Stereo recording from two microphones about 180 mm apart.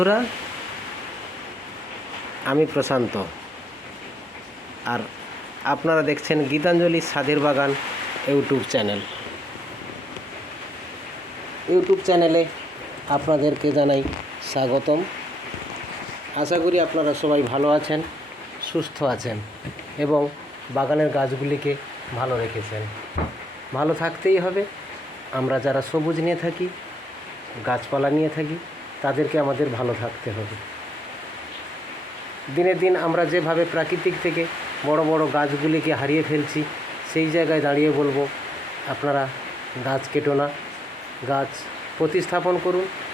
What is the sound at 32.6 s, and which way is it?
Speech, 10° right (ahead or behind).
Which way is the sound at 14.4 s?
65° right (ahead or behind).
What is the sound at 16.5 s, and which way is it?
Speech, 40° right (ahead or behind).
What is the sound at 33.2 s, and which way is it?
Speech, 10° right (ahead or behind).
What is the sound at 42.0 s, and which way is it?
Speech, 10° right (ahead or behind).